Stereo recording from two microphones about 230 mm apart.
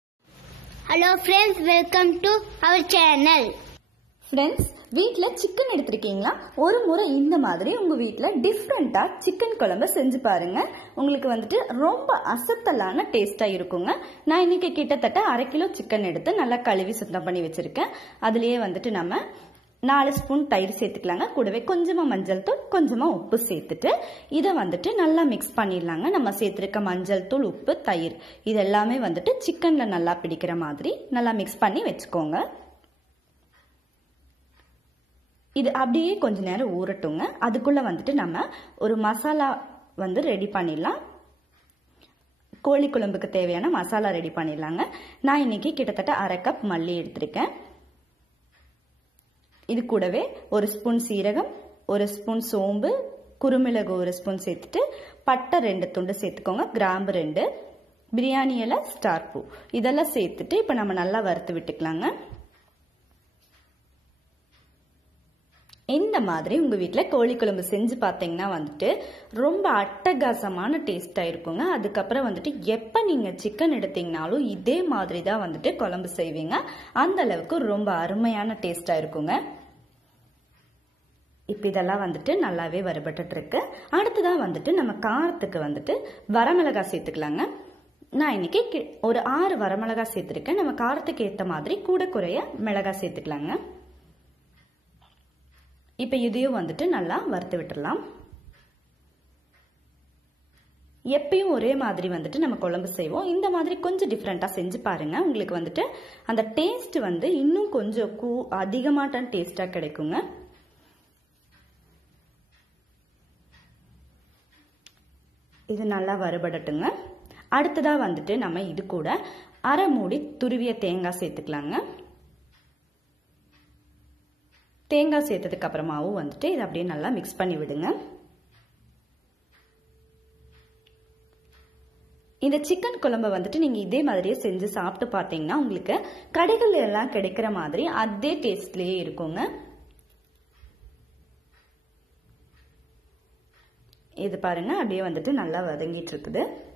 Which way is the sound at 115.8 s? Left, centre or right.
Centre.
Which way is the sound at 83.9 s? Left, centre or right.
Centre.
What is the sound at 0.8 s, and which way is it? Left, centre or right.
Child singing, right.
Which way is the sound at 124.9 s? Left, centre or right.
Centre.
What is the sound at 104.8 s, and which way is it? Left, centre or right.
A woman's voice, centre.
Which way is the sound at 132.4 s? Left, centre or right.
Centre.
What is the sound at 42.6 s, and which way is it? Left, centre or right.
A woman's voice, centre.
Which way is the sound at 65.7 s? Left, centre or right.
Centre.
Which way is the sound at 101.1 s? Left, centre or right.
Centre.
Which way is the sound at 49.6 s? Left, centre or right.
Centre.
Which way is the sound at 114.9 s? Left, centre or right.
Centre.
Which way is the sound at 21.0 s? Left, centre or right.
Centre.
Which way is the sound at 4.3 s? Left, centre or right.
Right.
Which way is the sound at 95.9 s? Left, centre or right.
Centre.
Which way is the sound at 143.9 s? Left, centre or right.
Centre.